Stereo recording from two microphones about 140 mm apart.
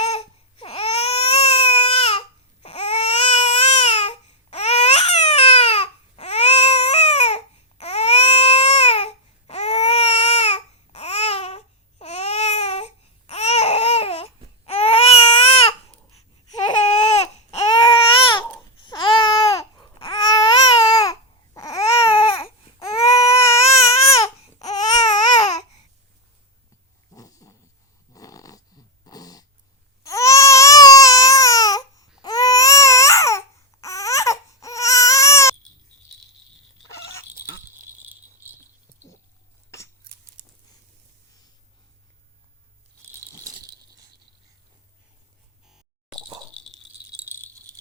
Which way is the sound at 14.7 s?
45° left (ahead or behind).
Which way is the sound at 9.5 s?
50° left (ahead or behind).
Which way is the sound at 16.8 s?
45° left (ahead or behind).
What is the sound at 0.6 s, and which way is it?
Baby cry, 45° left (ahead or behind).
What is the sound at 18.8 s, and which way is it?
Babbling, 35° left (ahead or behind).